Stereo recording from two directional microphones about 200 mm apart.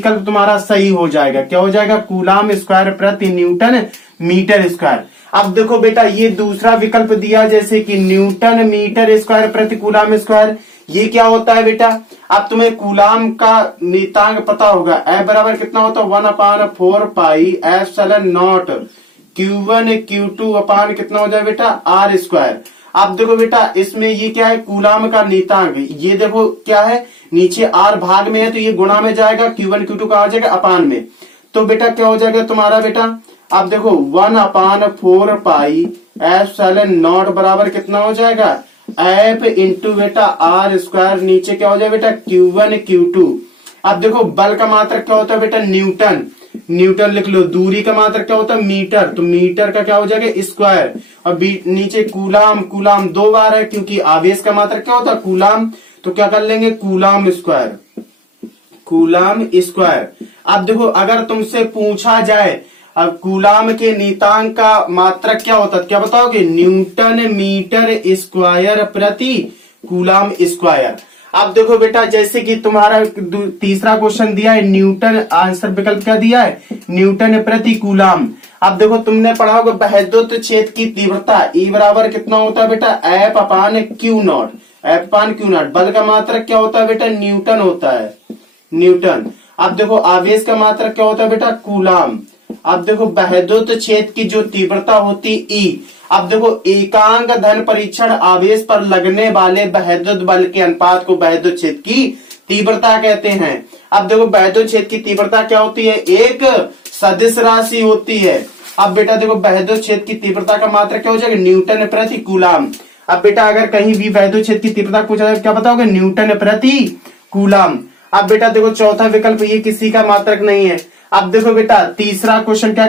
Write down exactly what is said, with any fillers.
विकल्प तुम्हारा सही हो जाएगा। क्या हो जाएगा? कूलाम स्क्वायर प्रति न्यूटन मीटर स्क्वायर। अब देखो बेटा ये दूसरा विकल्प दिया जैसे कि न्यूटन मीटर स्क्वायर प्रति कूलाम स्क्वायर, ये क्या होता है बेटा? अब तुम्हें कूलाम का नियतांक पता होगा, F बराबर कितना होता है? One upon four pi epsilon not Q one Q two upon कितना हो जाए बेटा? Are square. अब देखो बेटा इसमें ये क्या है? कूलाम का नियतांक, ये देखो क्या है? नीचे आर भाग में है तो ये गुणा में जाएगा, क्यू वन क्यू टू कहा जाएगा अपान में। तो बेटा क्या हो जाएगा तुम्हारा बेटा? अब देखो one upon four pi epsilon not बराबर कितना हो जाएगा? एफ इंटू बेटा आर स्क्वायर, नीचे क्या हो जाएगा बेटा? Q one Q to. अब देखो बल का मात्रक क्या होता है बेटा? न्यूटन, न्यूटन लिख लो। दूरी का मात्रक क्या होता है? मीटर, तो मीटर का क्या हो जाएगा? स्क्वायर। और नीचे कूलाम, कूलाम दो बार है क्योंकि आवेश का मात्रक क्या होता है? कूलाम, तो क्या कर लेंगे? Coulomb square, coulomb square. अब देखो अगर तुमसे पूछा जाए अब कूलाम के नियतांक का मात्रक क्या होता है, क्या बताओगे? न्यूटन मीटर स्क्वायर प्रति कूलाम स्क्वायर। अब देखो बेटा जैसे कि तुम्हारा तीसरा क्वेश्चन दिया है न्यूटन, आंसर विकल्प क्या दिया है? न्यूटन प्रति कूलाम। अब देखो तुमने पढ़ा होगा वैद्युत क्षेत्र की तीव्रता ई बराबर कितना होता है बेटा? F upon Q not, F upon Q not. बल का मात्रक क्या होता है बेटा? न्यूटन होता है, न्यूटन। अब देखो आवेश का मात्रक क्या होता है बेटा? कूलाम। अब देखो वैद्युत क्षेत्र की जो तीव्रता होती ई। अब देखो एकांक धन परीक्षण आवेश पर लगने वाले वैद्युत बल के अनुपात को वैद्युत क्षेत्र की तीव्रता कहते हैं। अब देखो वैद्युत क्षेत्र की तीव्रता क्या होती है? एक सदिश राशि होती है। अब बेटा देखो वैद्युत क्षेत्र की तीव्रता का मात्रक क्या हो जाएगा? न्यूटन प्रति कूलाम। अब बेटा अगर कहीं भी वैद्युत क्षेत्र की तीव्रता पूछा जाए क्या बताओगे? न्यूटन प्रति कूलाम। अब बेटा देखो चौथा विकल्प ये किसी का मात्रक नहीं है। अब देखो बेटा तीसरा क्वेश्चन क्या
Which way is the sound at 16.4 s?
25° right (ahead or behind).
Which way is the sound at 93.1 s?
25° right (ahead or behind).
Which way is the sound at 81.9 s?
25° right (ahead or behind).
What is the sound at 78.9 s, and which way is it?
Speech, 15° right (ahead or behind).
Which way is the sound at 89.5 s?
25° right (ahead or behind).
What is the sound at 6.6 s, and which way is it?
Speech, 15° right (ahead or behind).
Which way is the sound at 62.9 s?
25° right (ahead or behind).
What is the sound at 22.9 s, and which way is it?
Speech, 25° right (ahead or behind).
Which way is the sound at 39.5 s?
25° right (ahead or behind).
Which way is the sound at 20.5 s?
25° right (ahead or behind).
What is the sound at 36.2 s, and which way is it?
Speech, 20° right (ahead or behind).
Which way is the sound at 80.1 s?
25° right (ahead or behind).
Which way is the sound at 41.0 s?
25° right (ahead or behind).